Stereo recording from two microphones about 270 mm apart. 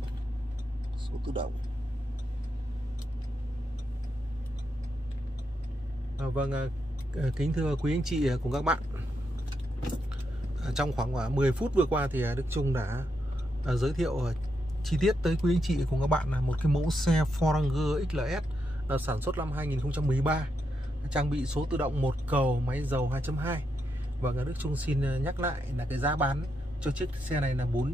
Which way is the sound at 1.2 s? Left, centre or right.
Centre.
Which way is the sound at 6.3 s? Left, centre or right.
Centre.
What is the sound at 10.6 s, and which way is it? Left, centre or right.
Speech, centre.